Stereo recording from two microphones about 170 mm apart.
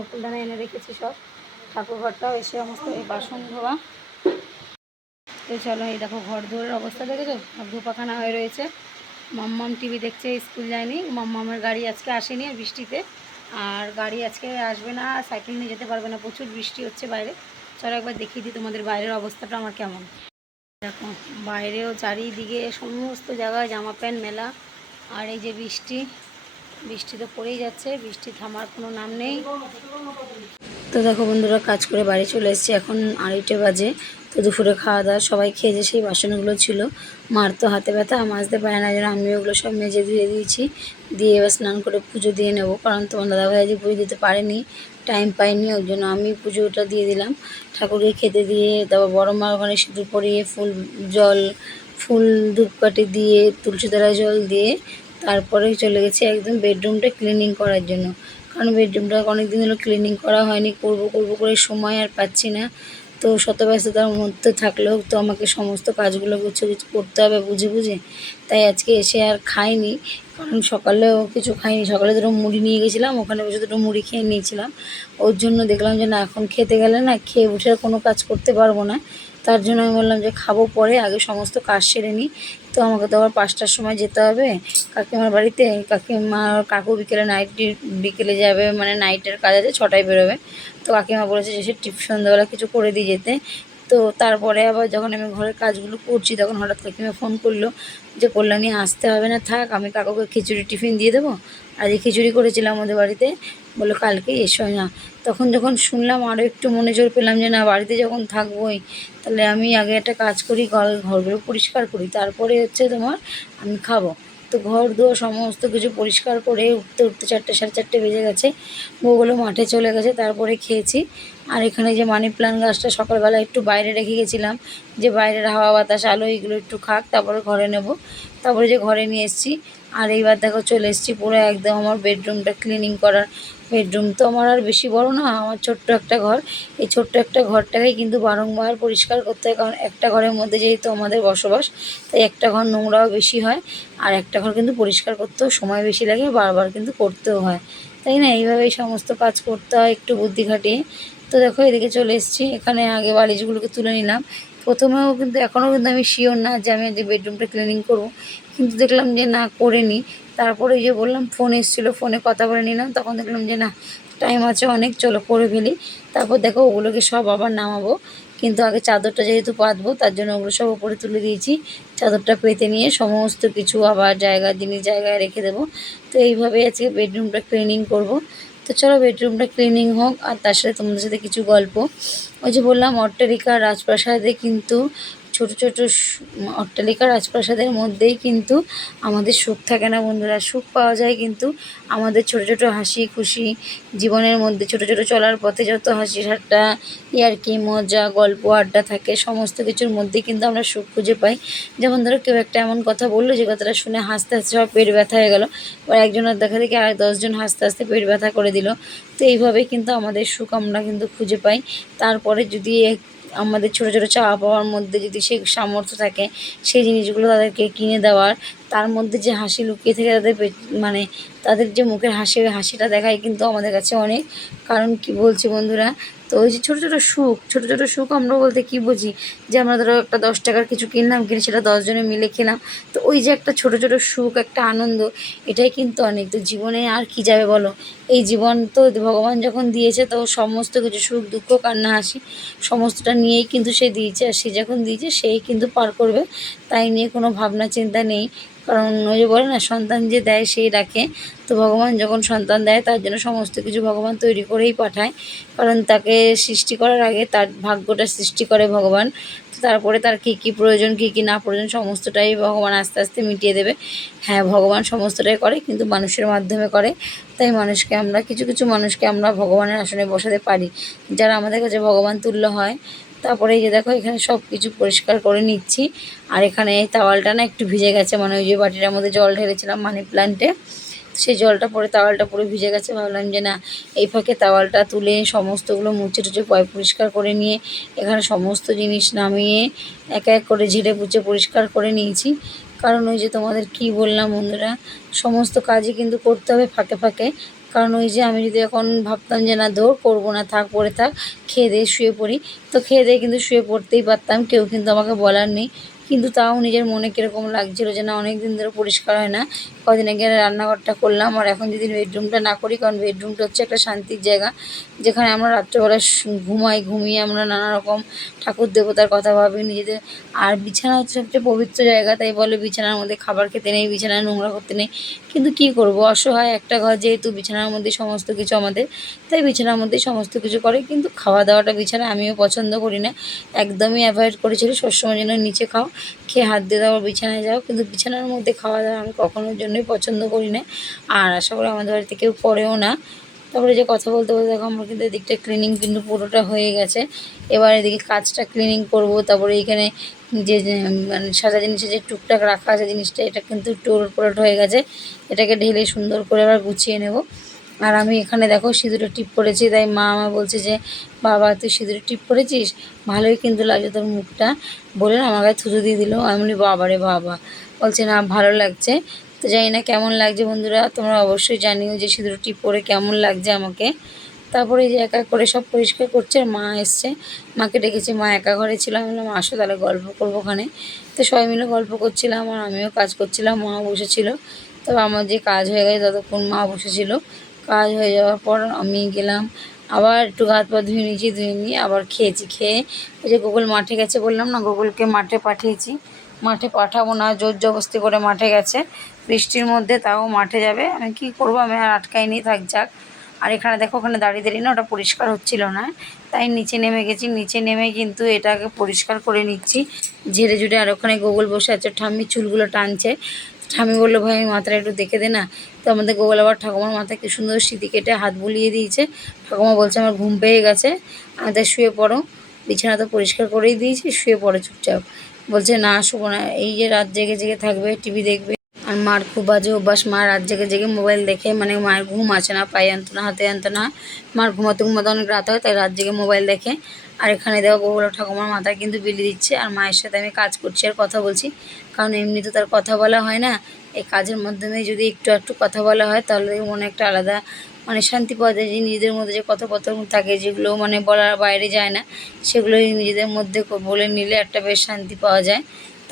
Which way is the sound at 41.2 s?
15° left (ahead or behind).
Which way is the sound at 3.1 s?
Centre (ahead or behind).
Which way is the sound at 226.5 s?
15° right (ahead or behind).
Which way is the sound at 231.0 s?
20° right (ahead or behind).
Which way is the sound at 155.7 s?
25° right (ahead or behind).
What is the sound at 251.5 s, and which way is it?
Speech, 5° right (ahead or behind).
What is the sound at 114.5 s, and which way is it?
Speech, 10° left (ahead or behind).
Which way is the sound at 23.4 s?
5° left (ahead or behind).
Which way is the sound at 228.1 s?
15° right (ahead or behind).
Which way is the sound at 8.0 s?
5° left (ahead or behind).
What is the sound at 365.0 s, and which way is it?
Speech, centre (ahead or behind).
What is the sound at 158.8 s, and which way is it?
Speech, 25° right (ahead or behind).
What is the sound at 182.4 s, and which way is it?
Speech, 5° right (ahead or behind).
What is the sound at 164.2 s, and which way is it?
Speech, centre (ahead or behind).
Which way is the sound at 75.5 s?
15° right (ahead or behind).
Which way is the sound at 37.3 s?
10° left (ahead or behind).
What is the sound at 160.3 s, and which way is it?
Speech, 10° right (ahead or behind).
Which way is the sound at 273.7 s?
Centre (ahead or behind).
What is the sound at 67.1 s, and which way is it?
Speech, centre (ahead or behind).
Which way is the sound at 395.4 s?
20° left (ahead or behind).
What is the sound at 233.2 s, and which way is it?
A woman's voice, 25° right (ahead or behind).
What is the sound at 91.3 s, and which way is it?
Speech, centre (ahead or behind).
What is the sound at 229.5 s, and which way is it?
A woman's voice, 20° right (ahead or behind).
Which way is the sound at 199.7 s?
Centre (ahead or behind).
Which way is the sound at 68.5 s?
Centre (ahead or behind).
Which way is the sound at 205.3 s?
5° right (ahead or behind).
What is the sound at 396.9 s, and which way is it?
A woman's voice, centre (ahead or behind).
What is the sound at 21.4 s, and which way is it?
Speech, 5° left (ahead or behind).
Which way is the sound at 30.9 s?
15° left (ahead or behind).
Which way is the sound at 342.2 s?
5° right (ahead or behind).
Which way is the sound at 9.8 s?
10° left (ahead or behind).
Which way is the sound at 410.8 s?
Centre (ahead or behind).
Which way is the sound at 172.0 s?
5° right (ahead or behind).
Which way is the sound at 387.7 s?
Centre (ahead or behind).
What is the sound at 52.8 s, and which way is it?
Speech, centre (ahead or behind).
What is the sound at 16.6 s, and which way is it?
Speech, centre (ahead or behind).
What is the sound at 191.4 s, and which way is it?
Speech, 5° right (ahead or behind).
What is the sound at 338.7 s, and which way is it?
A woman's voice, 5° right (ahead or behind).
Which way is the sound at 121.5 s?
Centre (ahead or behind).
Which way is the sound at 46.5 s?
10° left (ahead or behind).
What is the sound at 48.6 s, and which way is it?
Speech, 5° left (ahead or behind).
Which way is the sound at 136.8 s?
10° right (ahead or behind).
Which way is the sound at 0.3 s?
10° left (ahead or behind).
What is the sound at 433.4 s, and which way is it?
Speech, centre (ahead or behind).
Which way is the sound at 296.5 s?
Centre (ahead or behind).